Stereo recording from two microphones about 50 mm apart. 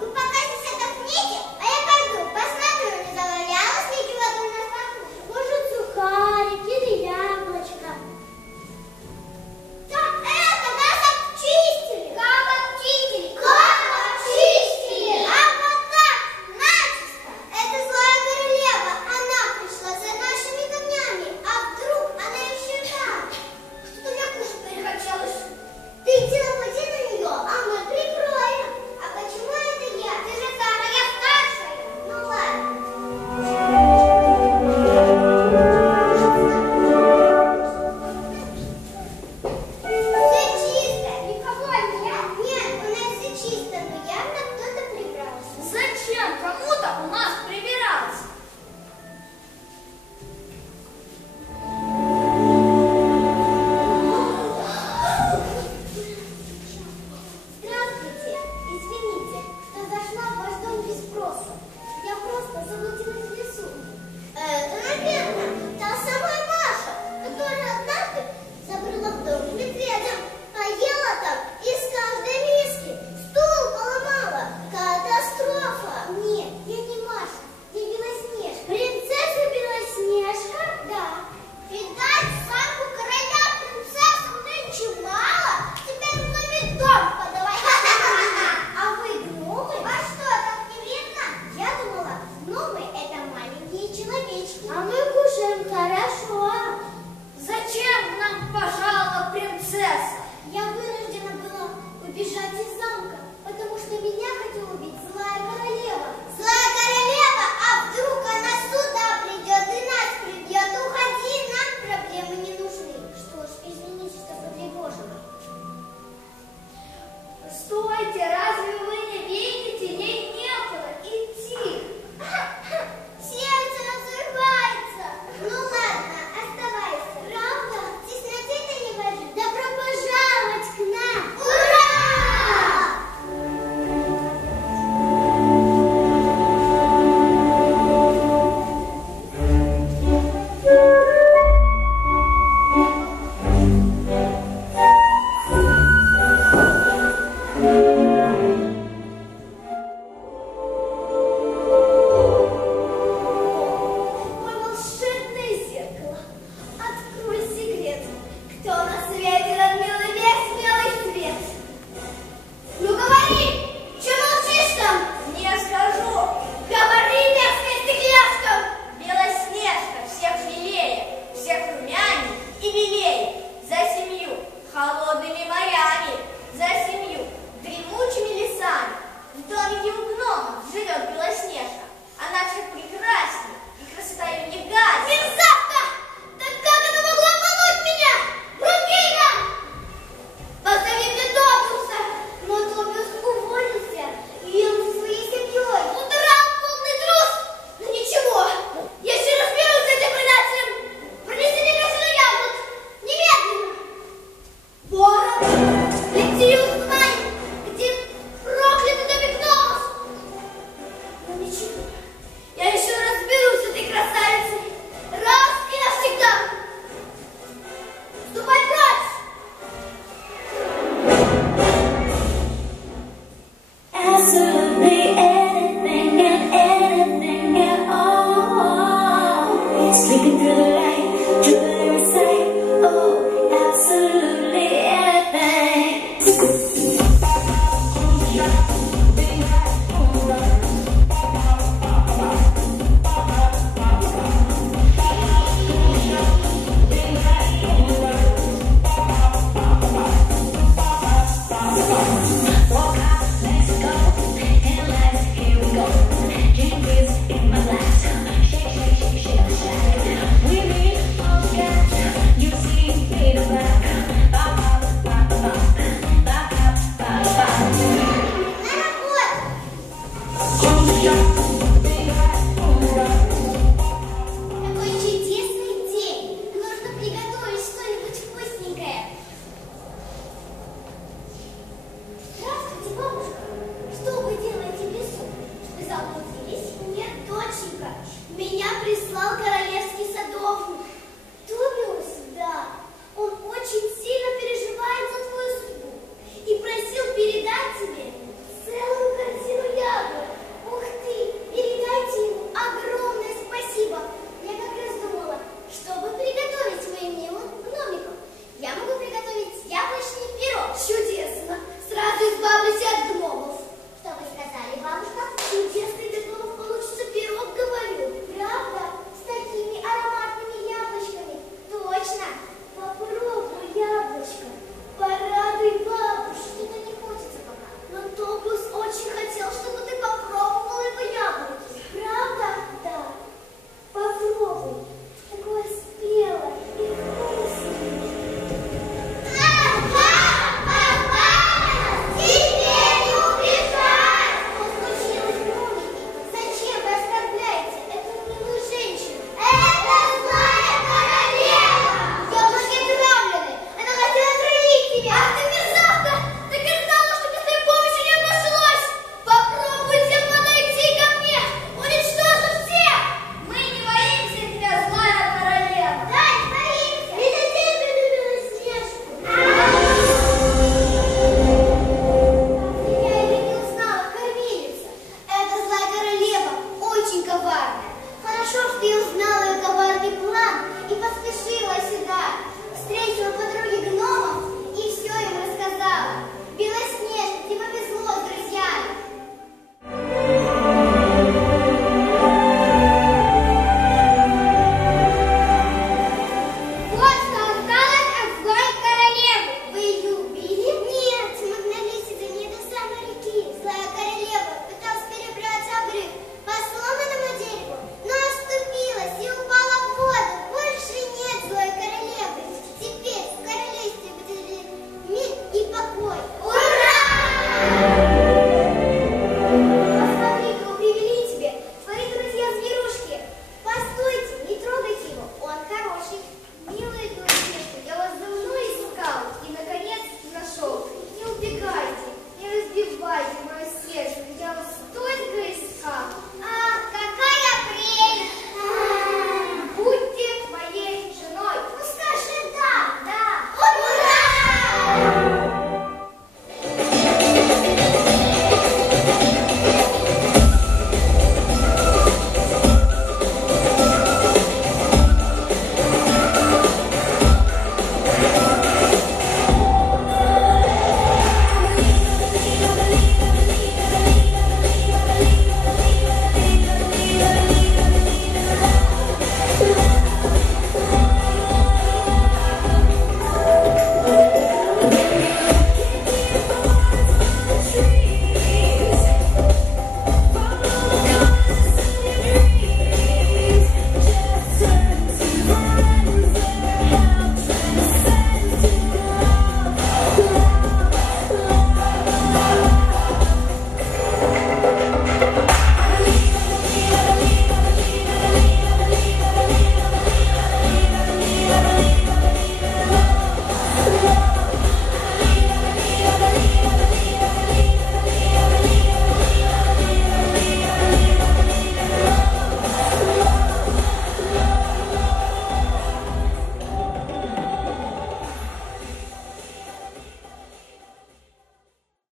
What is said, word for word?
Ну пока сейчас отметим, а я пойду посмотрю, не завалялось ли чего-то у нас вокруг. Может, сухарик или яблочко. Так, это нас обчистили. Как обчистили? Как обчистили? А вот так, начисто. Это злая королева, она пришла за нашими камнями, а вдруг она еще там? Что-то у меня кушать перехотелось. Ты иди напади на нее, а мы прикроем. А почему это я? Ты же самая старшая. Ну ладно. Все чисто. Никого нет? Нет, у нас все чисто, но явно кто-то прибрался. Зачем кому-то у нас прибираться? Здравствуйте. Извините, что зашла в ваш дом без спроса. Я просто заблудилась в лесу. Это, наверное, та самая Маша, которая однажды забрала в дом медведя, поела там из каждой миски, стул поломала. Катастрофа! Нет, я не Маша, я Белоснежка. Принцесса Белоснежка? Да. Видать, самку короля принцессам нынче мало. Теперь в доме дом подавай. А вы гномы? А что, так не видно? Я думала, гномы это маленькие человечки. А мы кушаем хорошо. Зачем нам пожаловала принцесса? Я вынуждена была убежать из замка, потому что меня хотела убить злая королева. Злая королева? А вдруг она сюда придет и нас прибьет? Уходи, нам проблемы не нужны. Что ж, извините, что потревожила. Стойте, разве вы не видите? Ей некуда идти. Сердце разрывается. Ну ладно, оставайся. Правда? В тесноте-то не вожу. Добро пожаловать к нам. Ура! Мой волшебное зеркало. Открой секрет. Кто на свете надмелый век, смелый свет? Ну говори! Че молчишь там? Не скажу. Говори, мерзкая стекляшка! Белоснежка всех милее, всех румяней и белее. За семью холодными морями, за семью дремучими лесами. В домике у гномов живет Белоснежка. Она всех прекрасней, и красота ее не гаснет. Мерзавка! Да как она могла помочь меня? Руки ее! Позови мне Тобиуса! Но Тобиус уволился, и он со своей семьей. Удрал, полный трус! Ну ничего, я еще разберусь с этим предателем. Принеси мне корзину яблок! Немедленно! Ворон, лети и узнай, где проклятый домик гномов! Ну ничего, я еще разберусь с этой красавицей раз и навсегда. Ступай прочь! Absolutely anything and anything at all. Streaking through the light, driven inside. Oh, absolutely anything. Здравствуйте, бабушка. Что вы делаете в лесу? Вы заблудились? Нет, доченька. Меня прислал королевский садовник. Тубиус, да. Он очень сильно переживает за твою судьбу и просил передать тебе целую корзину яблок. Ух ты, передайте ему огромное спасибо. Я как раз думала, чтобы приготовить моим милым гномикам, я могу приготовить яблочный пирог. Чудесно. Сразу избавлюсь от гномов. Что вы сказали, бабушка? Чудесный для гномов получится пирог, говорю. Правда? С такими ароматными яблочками. Точно. Попробуй яблочко. Порадуй бабушку. Что-то не хочется пока. Но Тобиус очень хотел, чтобы ты попробовала его яблоки. Правда? Да. Попробуй. Такое спелое и вкусное.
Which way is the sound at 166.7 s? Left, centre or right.
Centre.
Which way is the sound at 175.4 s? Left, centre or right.
Centre.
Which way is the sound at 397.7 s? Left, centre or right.
Centre.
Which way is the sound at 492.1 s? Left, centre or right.
Right.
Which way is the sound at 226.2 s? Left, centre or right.
Right.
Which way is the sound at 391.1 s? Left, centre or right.
Right.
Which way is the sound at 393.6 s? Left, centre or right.
Right.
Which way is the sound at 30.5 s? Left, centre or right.
Centre.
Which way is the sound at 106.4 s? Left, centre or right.
Centre.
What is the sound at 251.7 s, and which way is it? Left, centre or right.
Music, right.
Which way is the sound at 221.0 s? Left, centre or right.
Right.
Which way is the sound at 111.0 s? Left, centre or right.
Centre.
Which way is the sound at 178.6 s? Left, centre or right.
Centre.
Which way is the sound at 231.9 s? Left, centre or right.
Right.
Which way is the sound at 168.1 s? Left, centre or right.
Centre.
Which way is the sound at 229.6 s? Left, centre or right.
Right.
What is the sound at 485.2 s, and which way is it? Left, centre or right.
Music, right.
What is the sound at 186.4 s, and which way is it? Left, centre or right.
Child singing, centre.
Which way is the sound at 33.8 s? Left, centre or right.
Centre.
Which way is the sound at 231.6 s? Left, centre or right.
Centre.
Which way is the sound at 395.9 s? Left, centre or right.
Centre.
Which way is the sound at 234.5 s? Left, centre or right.
Right.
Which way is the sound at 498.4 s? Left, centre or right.
Right.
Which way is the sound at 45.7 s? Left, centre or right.
Centre.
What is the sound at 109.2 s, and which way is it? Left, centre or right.
Child singing, centre.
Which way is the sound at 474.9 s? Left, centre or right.
Right.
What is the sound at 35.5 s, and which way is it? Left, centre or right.
Music, centre.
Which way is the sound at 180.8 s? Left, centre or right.
Centre.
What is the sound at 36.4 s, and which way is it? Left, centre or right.
Music, right.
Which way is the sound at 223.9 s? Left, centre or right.
Right.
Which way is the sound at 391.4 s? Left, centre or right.
Right.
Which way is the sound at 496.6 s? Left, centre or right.
Right.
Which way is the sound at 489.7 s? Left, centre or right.
Right.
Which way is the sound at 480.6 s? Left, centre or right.
Right.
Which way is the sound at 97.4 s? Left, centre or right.
Centre.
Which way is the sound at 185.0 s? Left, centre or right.
Centre.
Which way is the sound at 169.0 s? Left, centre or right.
Centre.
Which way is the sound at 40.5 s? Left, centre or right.
Centre.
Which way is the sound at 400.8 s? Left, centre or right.
Centre.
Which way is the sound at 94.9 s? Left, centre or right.
Centre.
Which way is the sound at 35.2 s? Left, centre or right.
Right.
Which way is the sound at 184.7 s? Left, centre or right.
Centre.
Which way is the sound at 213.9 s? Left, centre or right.
Centre.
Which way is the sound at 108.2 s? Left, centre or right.
Centre.